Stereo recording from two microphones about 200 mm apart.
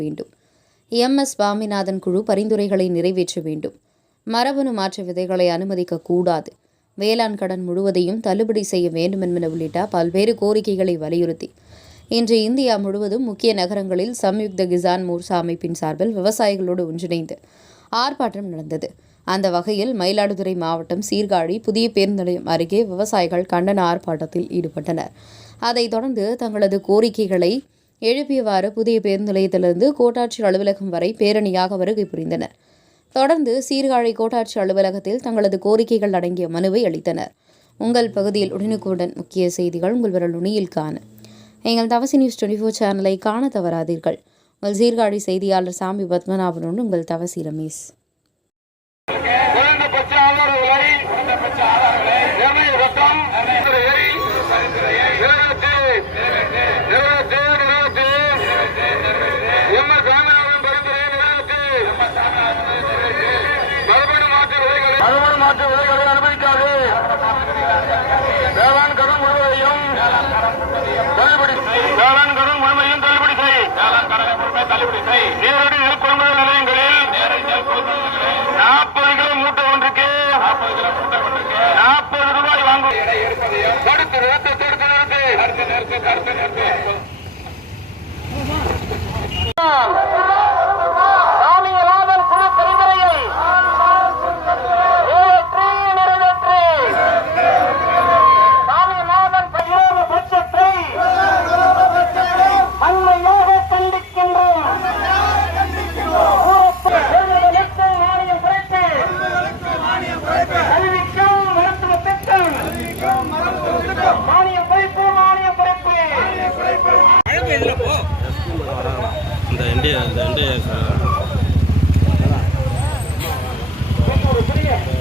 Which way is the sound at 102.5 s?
30° left (ahead or behind).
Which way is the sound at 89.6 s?
25° right (ahead or behind).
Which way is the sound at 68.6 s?
25° left (ahead or behind).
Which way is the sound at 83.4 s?
55° right (ahead or behind).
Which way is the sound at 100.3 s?
30° left (ahead or behind).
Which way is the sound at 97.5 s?
20° right (ahead or behind).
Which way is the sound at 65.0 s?
25° left (ahead or behind).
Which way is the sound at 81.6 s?
40° right (ahead or behind).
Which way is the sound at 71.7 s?
40° right (ahead or behind).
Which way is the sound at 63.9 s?
60° right (ahead or behind).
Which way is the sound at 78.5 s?
40° right (ahead or behind).